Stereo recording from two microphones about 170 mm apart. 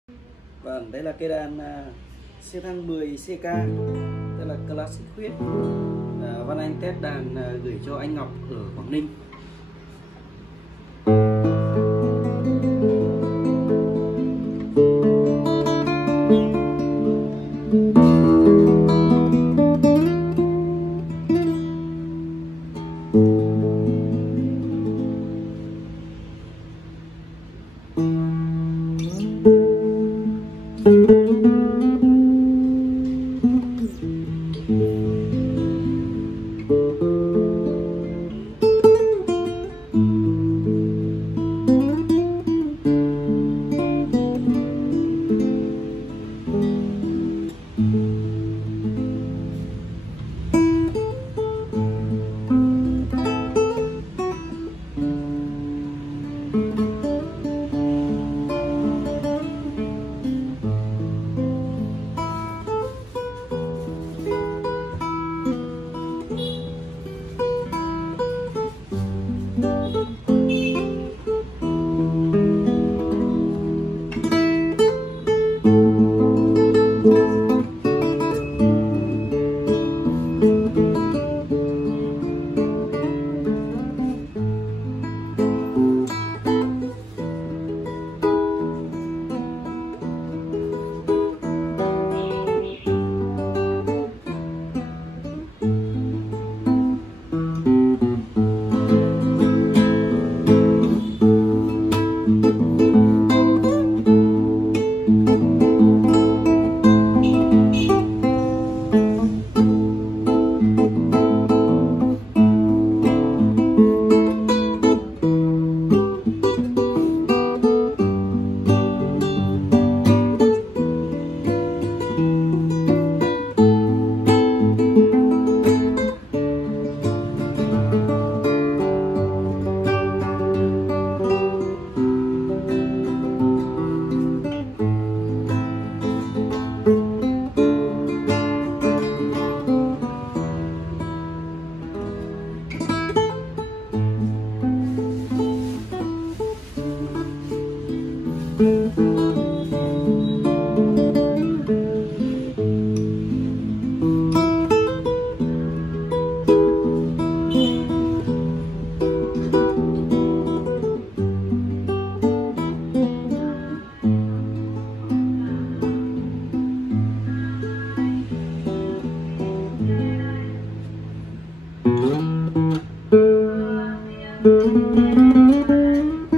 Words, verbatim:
Vâng, đây là cây đàn uh, xe thăng mười xê ca, tức là Classic Huyết. uh, Văn Anh test đàn uh, gửi cho anh Ngọc ở Quảng Ninh.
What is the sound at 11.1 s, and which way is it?
Music, 10° left (ahead or behind).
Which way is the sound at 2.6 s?
10° left (ahead or behind).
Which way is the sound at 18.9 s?
40° left (ahead or behind).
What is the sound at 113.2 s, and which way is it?
Music, 15° left (ahead or behind).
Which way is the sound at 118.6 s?
40° left (ahead or behind).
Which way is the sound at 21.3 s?
40° left (ahead or behind).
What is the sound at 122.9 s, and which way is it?
Music, 40° left (ahead or behind).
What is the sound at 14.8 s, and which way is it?
Music, 5° right (ahead or behind).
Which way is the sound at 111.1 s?
10° left (ahead or behind).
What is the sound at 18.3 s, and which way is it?
Music, 15° left (ahead or behind).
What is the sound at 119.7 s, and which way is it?
Music, 65° left (ahead or behind).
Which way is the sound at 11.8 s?
20° left (ahead or behind).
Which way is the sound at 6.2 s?
10° left (ahead or behind).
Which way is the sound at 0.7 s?
10° left (ahead or behind).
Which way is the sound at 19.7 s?
25° left (ahead or behind).